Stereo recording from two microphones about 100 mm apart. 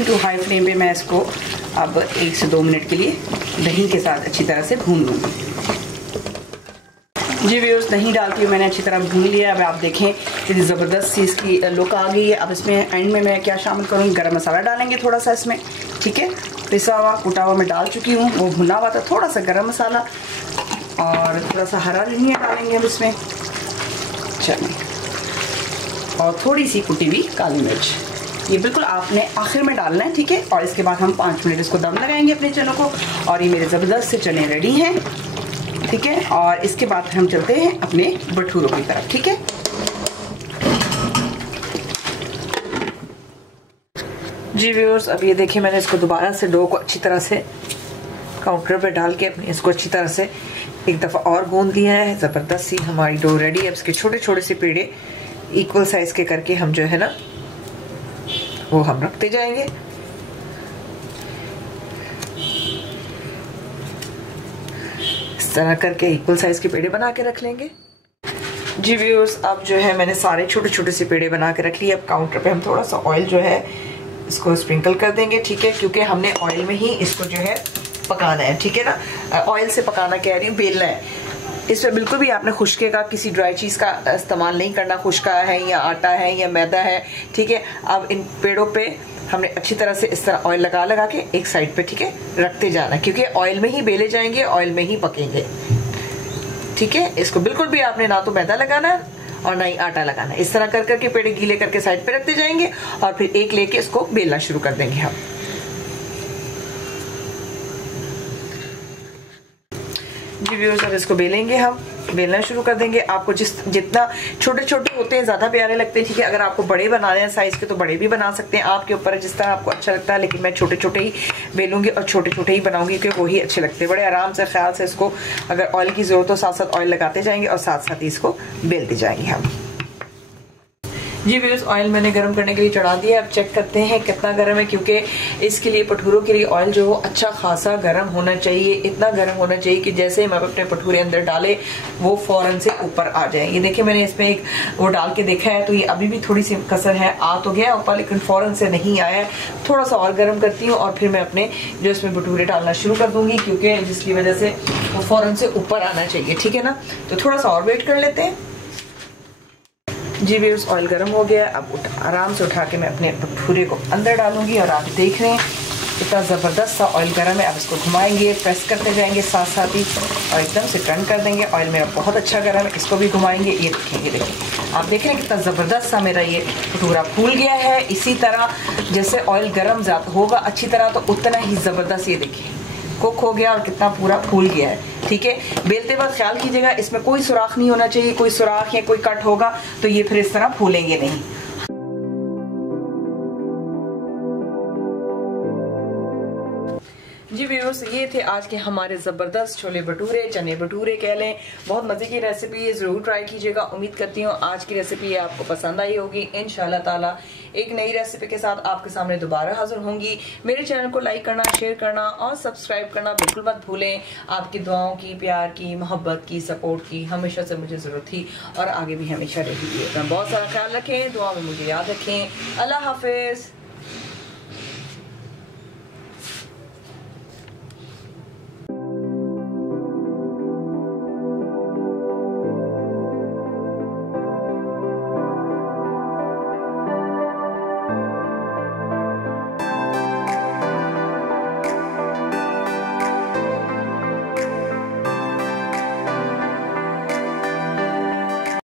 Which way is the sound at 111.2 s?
20° left (ahead or behind).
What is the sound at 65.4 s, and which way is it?
Speech, 30° left (ahead or behind).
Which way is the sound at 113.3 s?
25° left (ahead or behind).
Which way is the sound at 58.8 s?
35° left (ahead or behind).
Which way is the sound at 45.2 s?
25° left (ahead or behind).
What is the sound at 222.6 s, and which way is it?
Speech, 35° left (ahead or behind).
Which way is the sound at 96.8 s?
20° left (ahead or behind).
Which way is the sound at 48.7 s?
30° left (ahead or behind).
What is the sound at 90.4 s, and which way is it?
A woman's voice, 25° left (ahead or behind).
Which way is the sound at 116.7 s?
25° left (ahead or behind).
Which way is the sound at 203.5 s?
40° left (ahead or behind).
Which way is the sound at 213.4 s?
45° left (ahead or behind).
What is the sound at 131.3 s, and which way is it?
Speech, 20° left (ahead or behind).